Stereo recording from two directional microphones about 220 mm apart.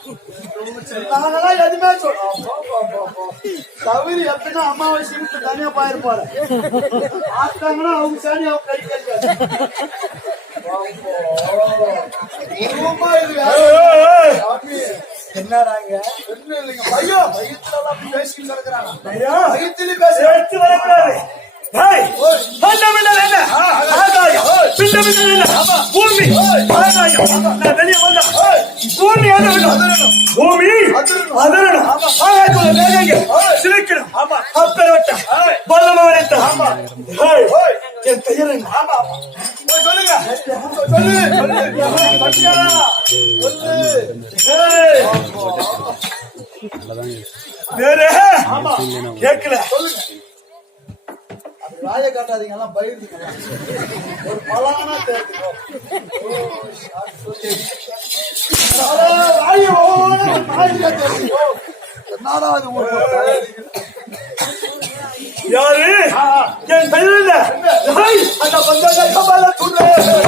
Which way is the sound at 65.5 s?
10° right (ahead or behind).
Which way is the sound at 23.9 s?
Centre (ahead or behind).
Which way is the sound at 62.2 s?
15° right (ahead or behind).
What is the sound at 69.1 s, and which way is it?
A man's voice, 15° right (ahead or behind).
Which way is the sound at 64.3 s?
50° right (ahead or behind).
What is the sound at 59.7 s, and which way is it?
A man's voice, 25° right (ahead or behind).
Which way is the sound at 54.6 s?
20° right (ahead or behind).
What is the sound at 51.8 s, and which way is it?
A man's voice, 20° right (ahead or behind).